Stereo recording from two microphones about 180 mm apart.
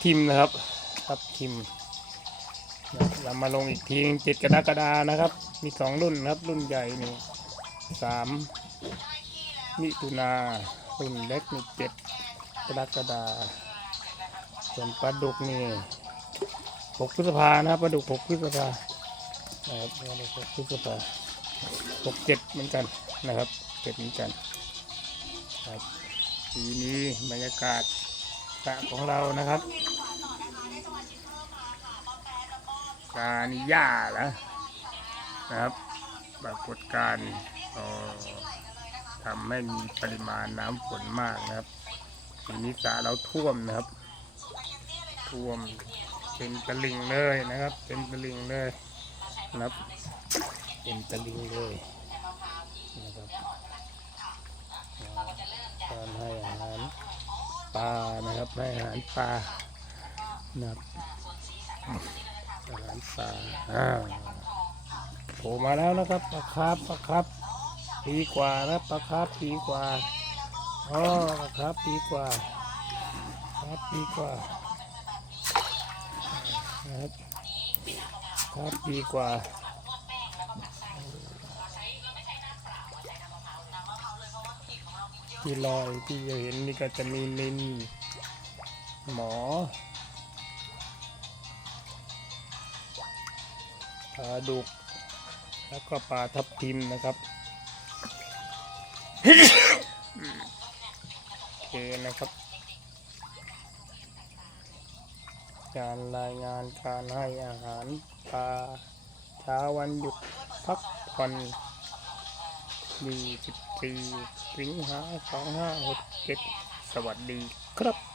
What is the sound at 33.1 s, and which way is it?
Speech, 15° right (ahead or behind).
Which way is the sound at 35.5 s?
5° right (ahead or behind).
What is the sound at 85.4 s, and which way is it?
Speech, 15° right (ahead or behind).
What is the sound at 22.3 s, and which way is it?
Speech, 15° right (ahead or behind).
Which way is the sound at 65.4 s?
15° right (ahead or behind).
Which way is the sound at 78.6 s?
15° right (ahead or behind).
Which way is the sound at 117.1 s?
10° right (ahead or behind).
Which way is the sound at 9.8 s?
15° right (ahead or behind).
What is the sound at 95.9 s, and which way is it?
Speech, 10° right (ahead or behind).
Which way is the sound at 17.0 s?
15° right (ahead or behind).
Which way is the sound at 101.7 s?
10° right (ahead or behind).